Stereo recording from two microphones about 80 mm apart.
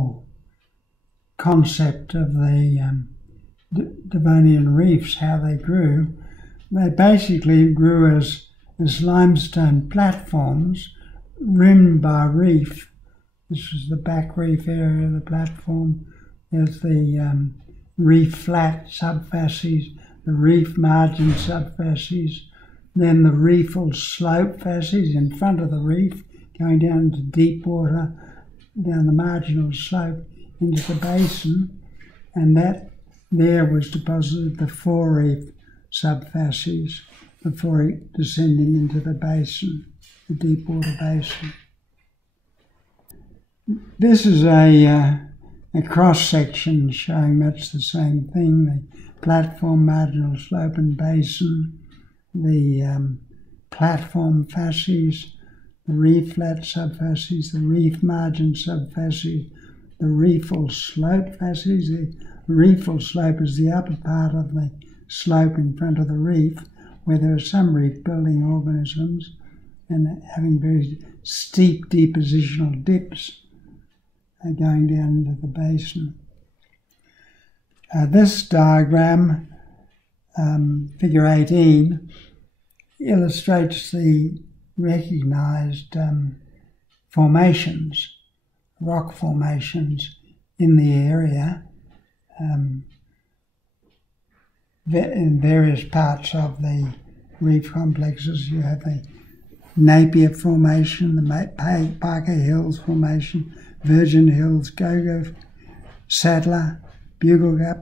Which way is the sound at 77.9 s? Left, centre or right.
Left.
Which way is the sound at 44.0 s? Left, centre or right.
Left.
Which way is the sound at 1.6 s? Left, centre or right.
Left.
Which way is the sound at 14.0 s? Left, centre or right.
Left.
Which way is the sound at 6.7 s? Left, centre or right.
Left.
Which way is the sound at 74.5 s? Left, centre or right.
Left.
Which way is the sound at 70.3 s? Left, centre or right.
Left.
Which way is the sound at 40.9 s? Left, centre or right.
Left.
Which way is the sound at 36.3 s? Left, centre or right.
Left.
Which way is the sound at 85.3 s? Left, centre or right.
Left.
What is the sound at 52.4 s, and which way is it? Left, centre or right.
Speech, left.